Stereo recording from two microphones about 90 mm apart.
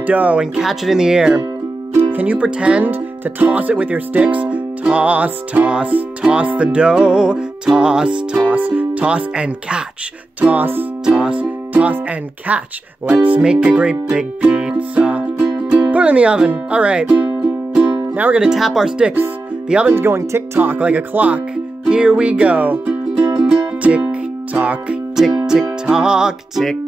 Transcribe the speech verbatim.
dough and catch it in the air. Can you pretend to toss it with your sticks? Toss, toss, toss the dough. Toss, toss, toss and catch. Toss, toss, toss and catch. Let's make a great big pizza. Put it in the oven. All right. Now we're gonna tap our sticks. The oven's going tick-tock like a clock. Here we go. Tick-tock, tick-tick-tock, tick.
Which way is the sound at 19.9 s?
25° right (ahead or behind).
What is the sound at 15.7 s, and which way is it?
Speech, 15° right (ahead or behind).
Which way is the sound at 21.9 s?
10° right (ahead or behind).